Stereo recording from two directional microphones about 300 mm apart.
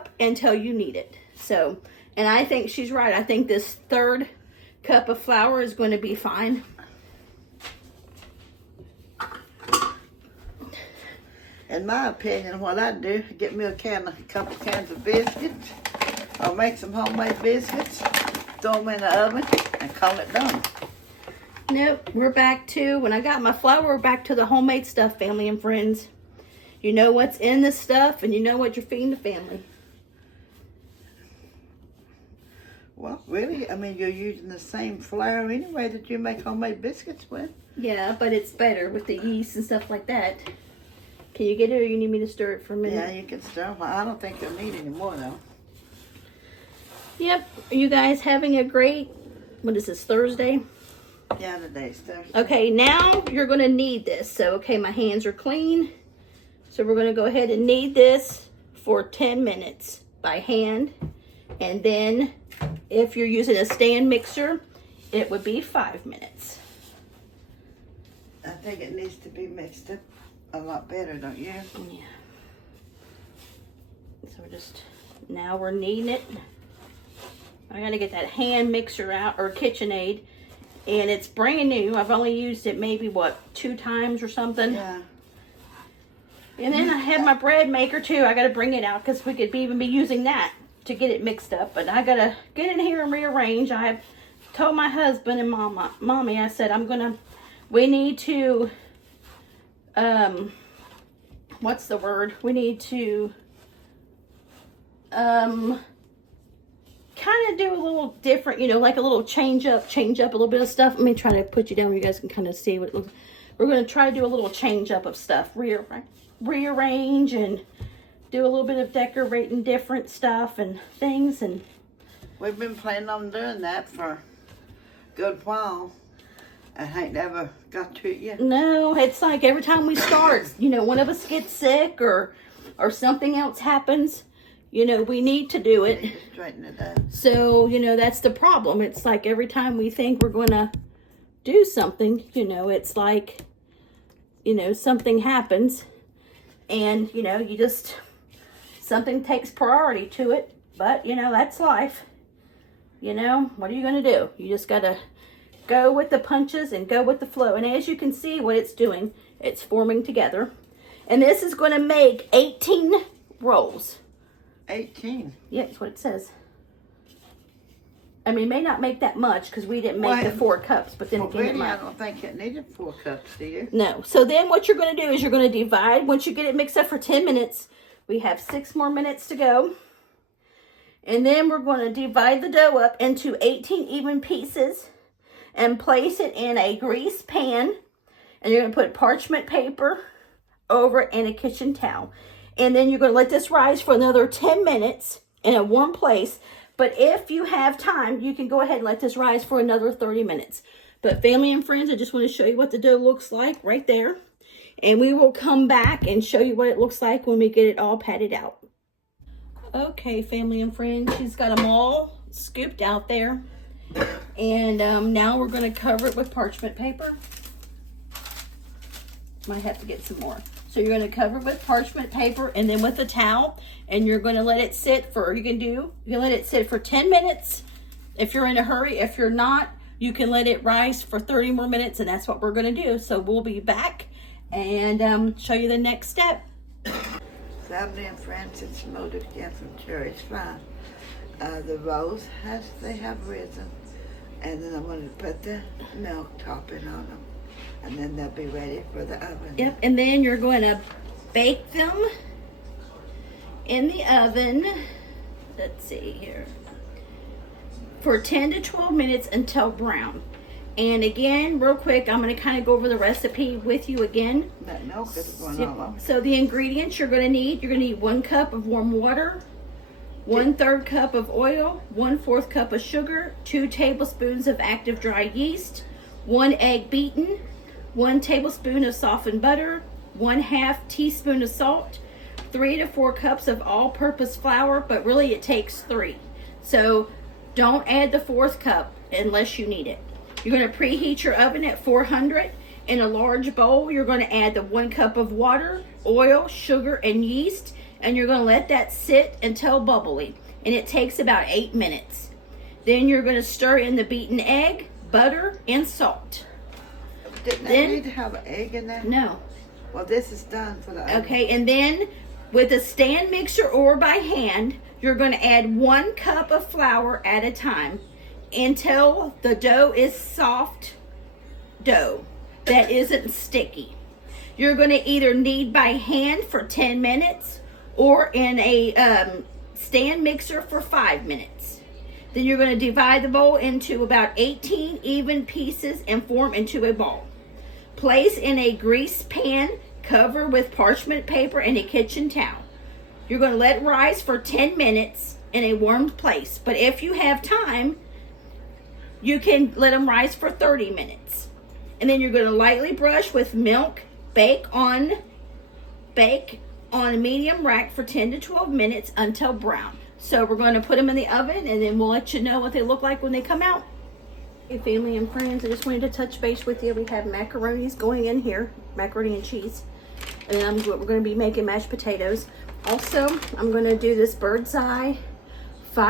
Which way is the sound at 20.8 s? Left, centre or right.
Centre.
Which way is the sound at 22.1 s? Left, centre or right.
Left.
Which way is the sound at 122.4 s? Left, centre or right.
Centre.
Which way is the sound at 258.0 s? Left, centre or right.
Left.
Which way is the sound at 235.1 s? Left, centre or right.
Centre.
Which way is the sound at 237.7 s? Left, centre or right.
Centre.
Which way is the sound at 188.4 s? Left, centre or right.
Centre.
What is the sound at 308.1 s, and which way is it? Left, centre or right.
Speech, centre.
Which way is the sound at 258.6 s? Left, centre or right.
Left.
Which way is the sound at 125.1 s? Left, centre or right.
Centre.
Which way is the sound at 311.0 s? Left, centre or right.
Left.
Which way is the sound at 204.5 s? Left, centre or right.
Left.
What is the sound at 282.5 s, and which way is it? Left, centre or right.
A woman's voice, left.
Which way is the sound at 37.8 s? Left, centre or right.
Left.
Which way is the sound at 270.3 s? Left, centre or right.
Left.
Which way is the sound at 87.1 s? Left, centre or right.
Centre.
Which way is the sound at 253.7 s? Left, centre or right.
Left.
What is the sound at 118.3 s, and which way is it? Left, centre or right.
A woman's voice, centre.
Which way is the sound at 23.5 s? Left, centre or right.
Left.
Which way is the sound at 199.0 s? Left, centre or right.
Centre.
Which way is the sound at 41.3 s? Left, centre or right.
Left.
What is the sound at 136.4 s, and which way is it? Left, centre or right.
A man's voice, centre.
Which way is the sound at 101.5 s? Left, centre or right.
Centre.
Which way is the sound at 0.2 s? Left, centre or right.
Left.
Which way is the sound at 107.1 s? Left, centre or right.
Centre.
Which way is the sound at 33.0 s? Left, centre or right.
Centre.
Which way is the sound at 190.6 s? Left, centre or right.
Centre.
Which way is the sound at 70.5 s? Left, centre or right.
Centre.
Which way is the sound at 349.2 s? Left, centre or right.
Left.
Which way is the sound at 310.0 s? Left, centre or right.
Centre.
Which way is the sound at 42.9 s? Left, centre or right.
Centre.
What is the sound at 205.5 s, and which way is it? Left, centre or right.
Speech, left.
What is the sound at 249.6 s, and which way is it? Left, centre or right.
Speech, left.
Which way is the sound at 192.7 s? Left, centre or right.
Centre.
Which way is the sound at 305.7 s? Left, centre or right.
Left.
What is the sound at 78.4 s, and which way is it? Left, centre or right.
Speech, centre.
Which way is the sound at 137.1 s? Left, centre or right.
Left.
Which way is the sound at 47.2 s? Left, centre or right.
Centre.